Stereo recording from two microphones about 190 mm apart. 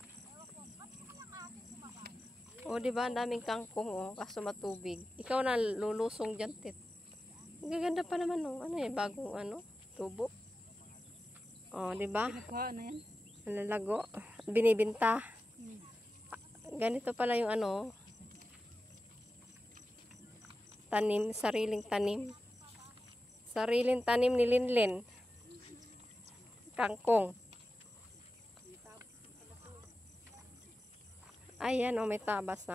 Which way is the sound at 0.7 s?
15° right (ahead or behind).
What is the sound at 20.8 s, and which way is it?
A woman's voice, 5° right (ahead or behind).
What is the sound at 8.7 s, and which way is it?
Speech, 5° right (ahead or behind).